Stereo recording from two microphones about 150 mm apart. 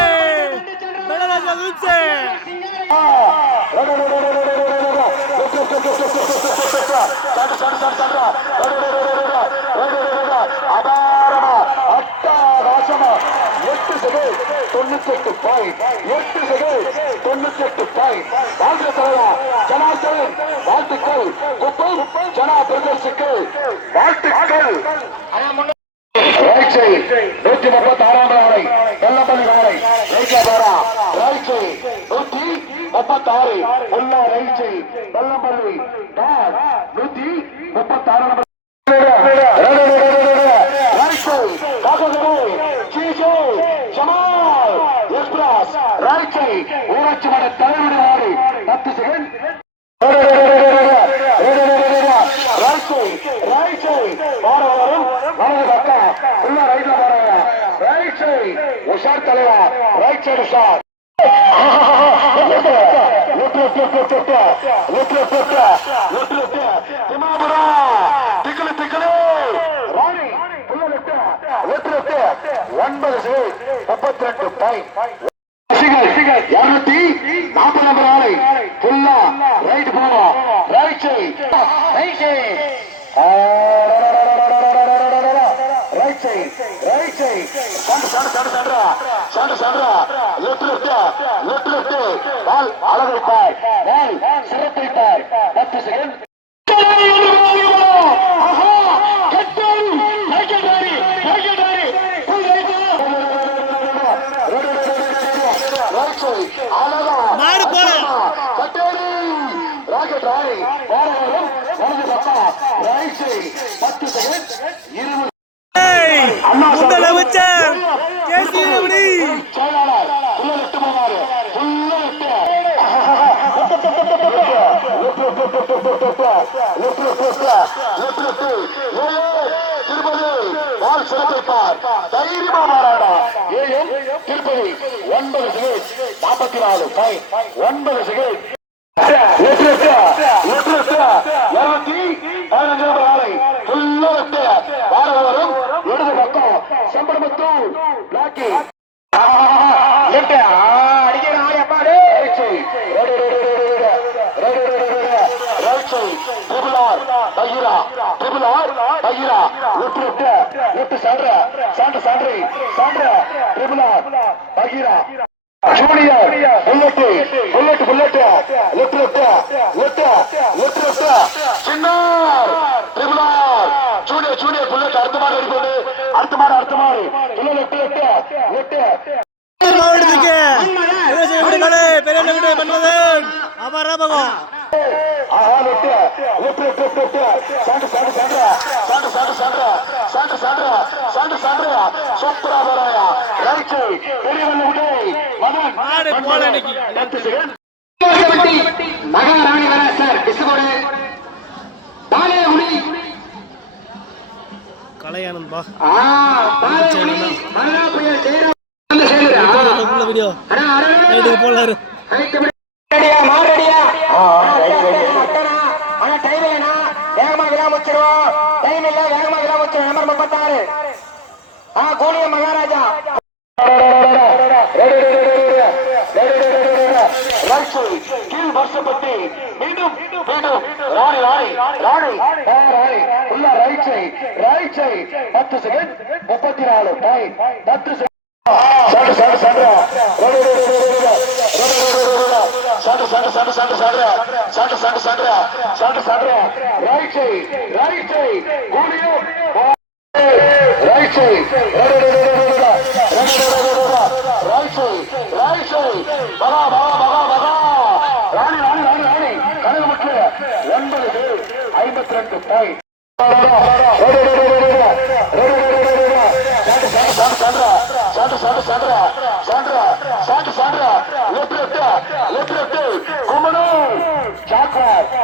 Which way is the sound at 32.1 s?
45° left (ahead or behind).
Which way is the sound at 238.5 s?
65° left (ahead or behind).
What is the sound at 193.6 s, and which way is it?
A man's voice, 45° left (ahead or behind).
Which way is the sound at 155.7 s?
35° left (ahead or behind).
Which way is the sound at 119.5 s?
60° left (ahead or behind).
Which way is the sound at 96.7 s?
65° left (ahead or behind).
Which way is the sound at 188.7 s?
25° left (ahead or behind).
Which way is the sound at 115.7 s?
15° left (ahead or behind).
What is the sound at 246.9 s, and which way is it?
Speech, 70° left (ahead or behind).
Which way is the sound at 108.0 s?
30° left (ahead or behind).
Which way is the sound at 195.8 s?
25° left (ahead or behind).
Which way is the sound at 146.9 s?
80° left.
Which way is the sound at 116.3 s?
50° left (ahead or behind).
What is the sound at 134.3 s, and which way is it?
Speech, 65° left (ahead or behind).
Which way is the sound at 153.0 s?
65° left (ahead or behind).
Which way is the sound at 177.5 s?
70° left (ahead or behind).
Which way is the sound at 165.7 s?
90° left.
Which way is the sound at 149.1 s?
50° left (ahead or behind).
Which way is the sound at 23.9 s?
90° left.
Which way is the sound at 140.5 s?
35° left (ahead or behind).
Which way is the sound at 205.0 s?
20° left (ahead or behind).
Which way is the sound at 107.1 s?
25° left (ahead or behind).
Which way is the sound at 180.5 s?
60° left (ahead or behind).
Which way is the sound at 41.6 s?
40° left (ahead or behind).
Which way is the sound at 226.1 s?
90° left.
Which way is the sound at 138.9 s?
75° left (ahead or behind).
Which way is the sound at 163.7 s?
75° left (ahead or behind).